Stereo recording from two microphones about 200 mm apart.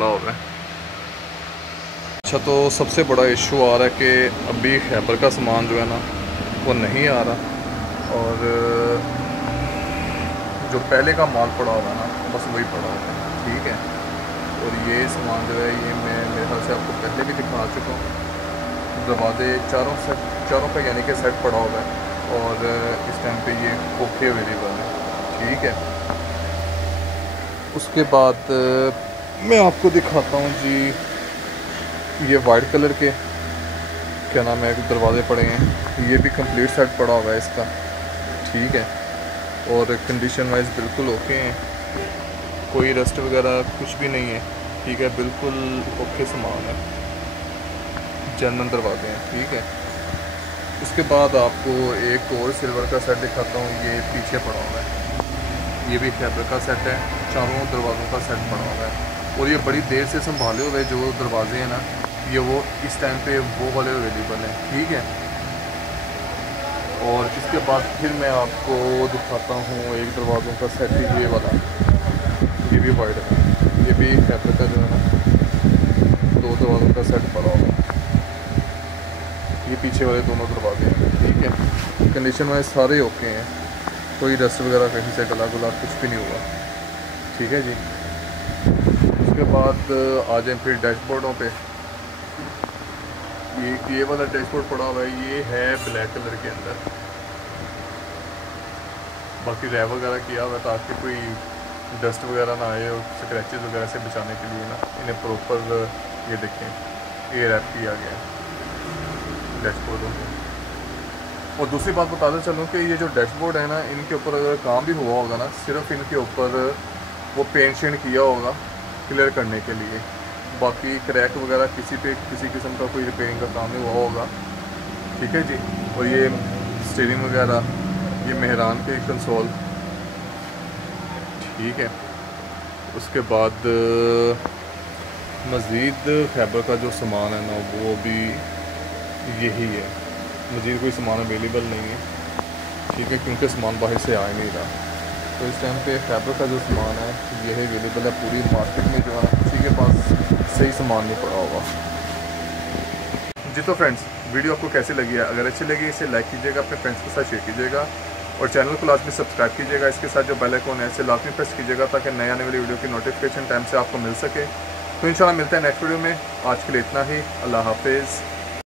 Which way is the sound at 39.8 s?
20° right (ahead or behind).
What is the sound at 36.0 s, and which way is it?
Speech, 20° right (ahead or behind).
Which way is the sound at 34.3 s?
25° right (ahead or behind).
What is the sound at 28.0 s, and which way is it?
Speech, 25° right (ahead or behind).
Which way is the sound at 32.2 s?
25° right (ahead or behind).